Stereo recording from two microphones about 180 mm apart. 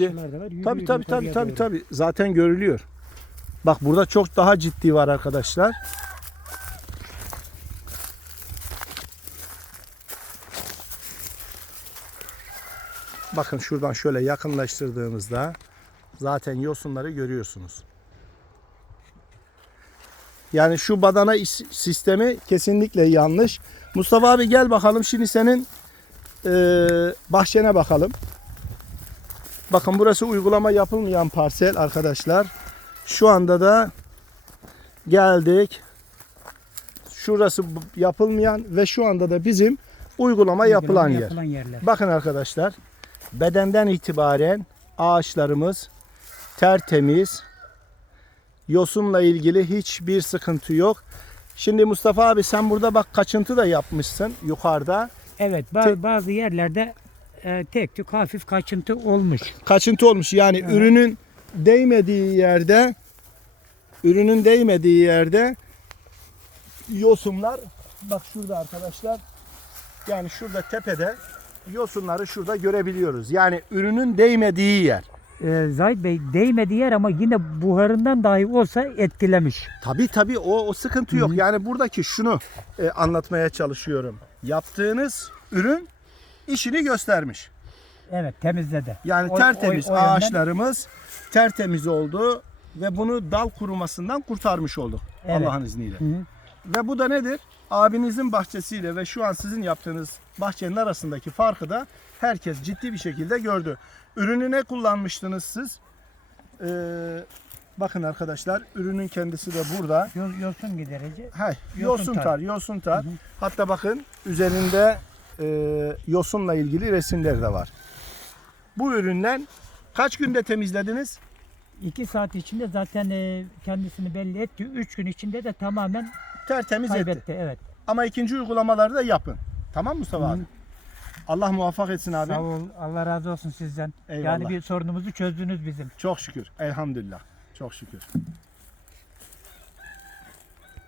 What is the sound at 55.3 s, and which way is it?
Speech, 35° left (ahead or behind).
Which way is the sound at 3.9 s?
30° left (ahead or behind).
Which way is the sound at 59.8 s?
35° left (ahead or behind).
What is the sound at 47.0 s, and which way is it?
Speech, 20° left (ahead or behind).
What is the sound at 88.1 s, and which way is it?
Speech, 10° left (ahead or behind).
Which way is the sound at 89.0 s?
10° right (ahead or behind).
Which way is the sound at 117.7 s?
35° right (ahead or behind).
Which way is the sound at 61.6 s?
65° left (ahead or behind).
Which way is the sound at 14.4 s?
15° left (ahead or behind).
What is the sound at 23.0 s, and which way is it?
Speech, 25° left (ahead or behind).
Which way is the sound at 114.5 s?
25° right (ahead or behind).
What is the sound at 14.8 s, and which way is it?
Speech, centre (ahead or behind).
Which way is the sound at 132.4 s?
20° left (ahead or behind).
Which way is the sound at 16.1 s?
25° left (ahead or behind).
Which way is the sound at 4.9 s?
20° left (ahead or behind).